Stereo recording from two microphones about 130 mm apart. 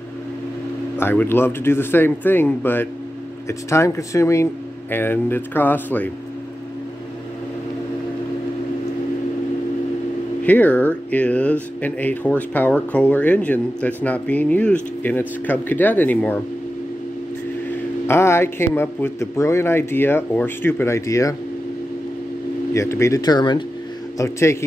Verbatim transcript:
I would love to do the same thing, but it's time consuming and it's costly. Here is an eight horsepower Kohler engine that's not being used in its Cub Cadet anymore. I came up with the brilliant idea, or stupid idea, yet to be determined, of taking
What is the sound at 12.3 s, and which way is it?
Speech, 10° left (ahead or behind).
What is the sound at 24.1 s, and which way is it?
Speech, 20° left (ahead or behind).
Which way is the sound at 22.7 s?
20° left (ahead or behind).